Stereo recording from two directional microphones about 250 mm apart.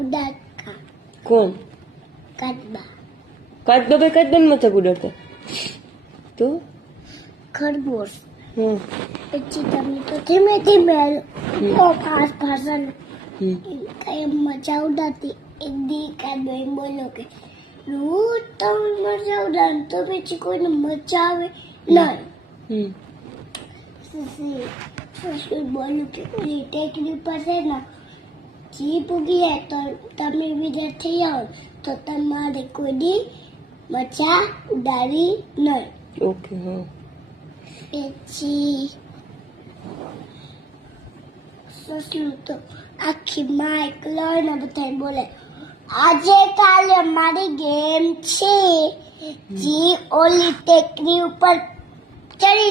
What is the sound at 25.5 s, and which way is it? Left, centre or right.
A child's voice, centre.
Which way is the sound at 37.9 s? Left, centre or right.
Centre.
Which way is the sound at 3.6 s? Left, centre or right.
Left.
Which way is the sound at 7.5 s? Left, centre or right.
Centre.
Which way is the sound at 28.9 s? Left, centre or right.
Centre.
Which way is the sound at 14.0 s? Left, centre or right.
Centre.